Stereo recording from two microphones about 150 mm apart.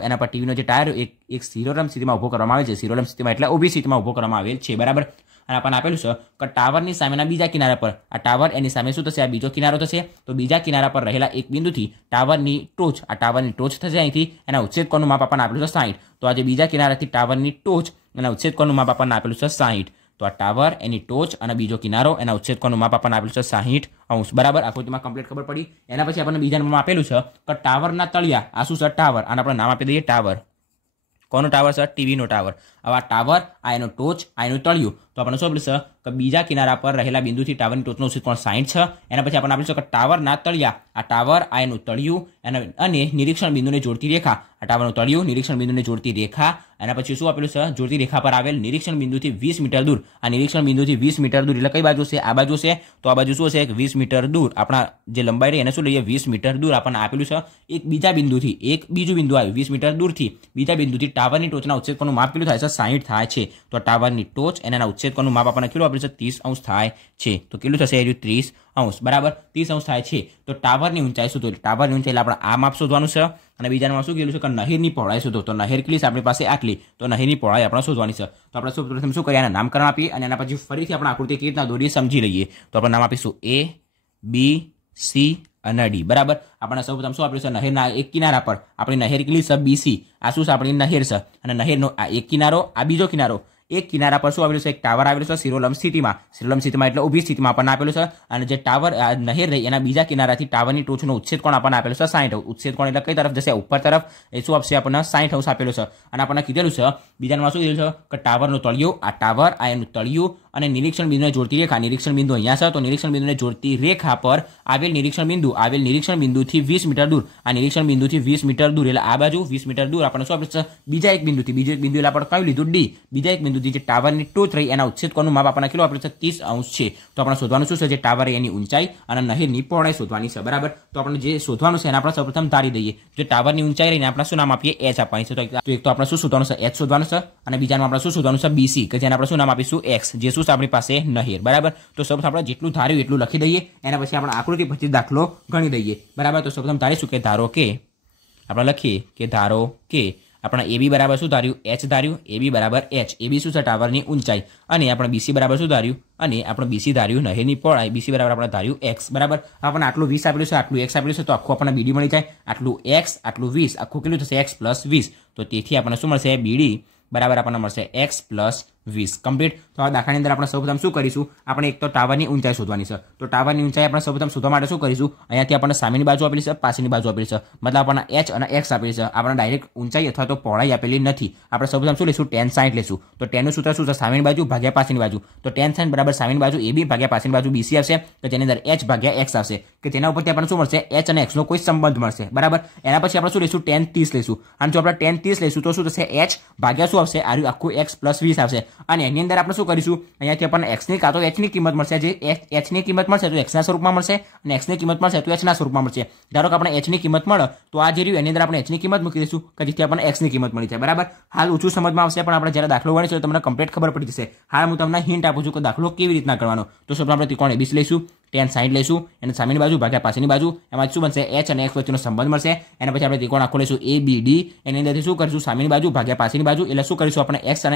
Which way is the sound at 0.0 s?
25° left (ahead or behind).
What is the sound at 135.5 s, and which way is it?
Speech, 30° left (ahead or behind).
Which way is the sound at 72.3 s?
45° left (ahead or behind).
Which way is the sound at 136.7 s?
30° left (ahead or behind).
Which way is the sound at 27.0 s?
55° left (ahead or behind).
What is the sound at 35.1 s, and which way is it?
Speech, 50° left (ahead or behind).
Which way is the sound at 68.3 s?
65° left (ahead or behind).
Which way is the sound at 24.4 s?
40° left (ahead or behind).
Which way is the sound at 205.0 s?
30° left (ahead or behind).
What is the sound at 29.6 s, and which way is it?
Speech, 55° left (ahead or behind).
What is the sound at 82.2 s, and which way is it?
Speech, 55° left (ahead or behind).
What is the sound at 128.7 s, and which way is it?
Speech, 35° left (ahead or behind).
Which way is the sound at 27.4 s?
35° left (ahead or behind).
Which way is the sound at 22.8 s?
50° left (ahead or behind).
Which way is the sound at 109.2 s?
25° left (ahead or behind).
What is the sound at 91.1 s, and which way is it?
Speech, 40° left (ahead or behind).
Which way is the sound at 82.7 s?
90° left.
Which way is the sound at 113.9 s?
40° left (ahead or behind).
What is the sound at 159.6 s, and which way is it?
Speech, 20° left (ahead or behind).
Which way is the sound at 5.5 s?
45° left (ahead or behind).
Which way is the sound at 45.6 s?
30° left (ahead or behind).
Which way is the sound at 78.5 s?
30° left (ahead or behind).